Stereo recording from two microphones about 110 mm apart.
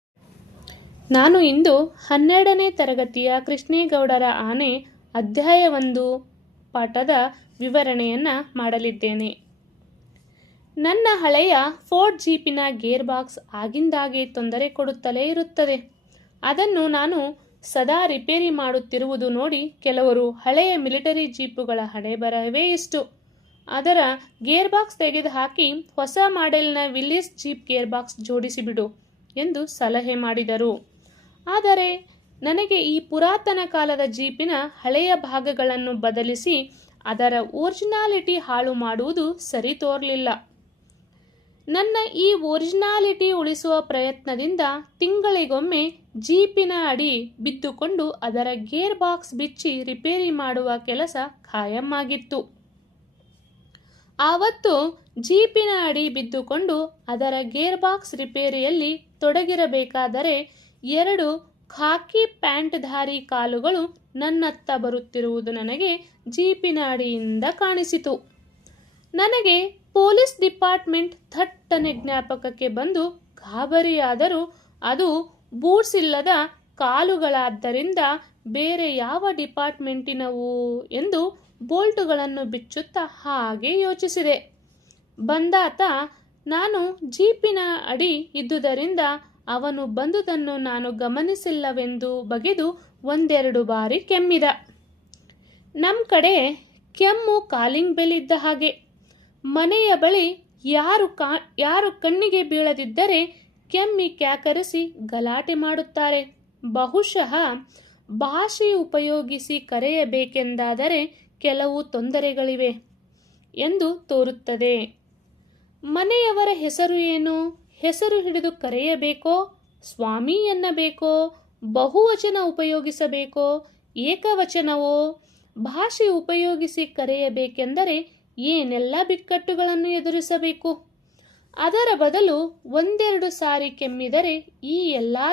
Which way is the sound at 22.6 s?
35° left (ahead or behind).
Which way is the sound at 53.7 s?
40° left (ahead or behind).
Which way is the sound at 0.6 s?
40° left (ahead or behind).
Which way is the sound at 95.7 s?
40° left (ahead or behind).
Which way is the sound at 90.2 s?
35° left (ahead or behind).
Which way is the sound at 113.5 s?
40° left (ahead or behind).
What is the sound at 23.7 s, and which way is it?
A woman's voice, 35° left (ahead or behind).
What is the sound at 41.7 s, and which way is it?
A woman's voice, 35° left (ahead or behind).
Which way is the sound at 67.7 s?
35° left (ahead or behind).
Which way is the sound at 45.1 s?
35° left (ahead or behind).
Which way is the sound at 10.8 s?
30° left (ahead or behind).